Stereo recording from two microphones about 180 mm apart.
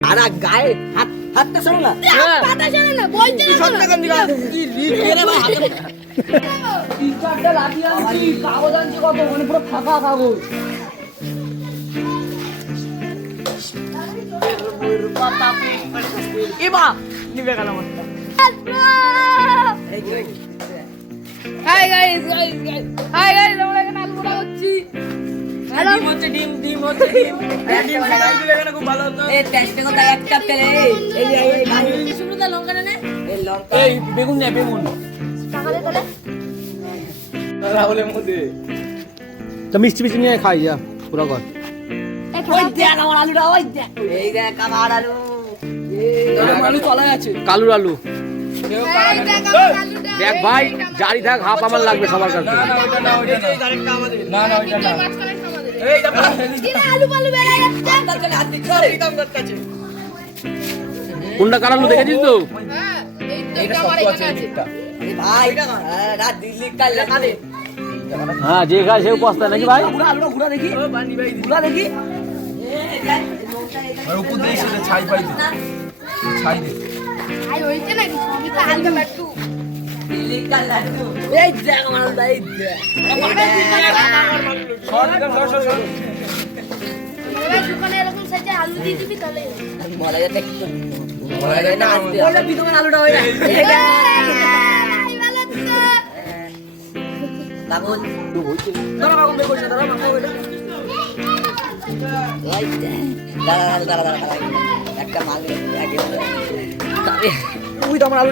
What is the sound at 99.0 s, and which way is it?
Speech, 70° left (ahead or behind).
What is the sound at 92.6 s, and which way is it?
Speech, 70° left (ahead or behind).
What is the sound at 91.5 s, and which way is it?
Speech, 50° left (ahead or behind).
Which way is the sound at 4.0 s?
Centre (ahead or behind).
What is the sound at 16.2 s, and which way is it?
Speech, 5° left (ahead or behind).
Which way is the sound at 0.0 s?
55° left (ahead or behind).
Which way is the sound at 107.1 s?
60° left (ahead or behind).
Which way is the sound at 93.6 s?
45° left (ahead or behind).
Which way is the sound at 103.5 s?
45° left (ahead or behind).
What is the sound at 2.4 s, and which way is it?
Speech, 30° left (ahead or behind).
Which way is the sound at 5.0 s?
30° left (ahead or behind).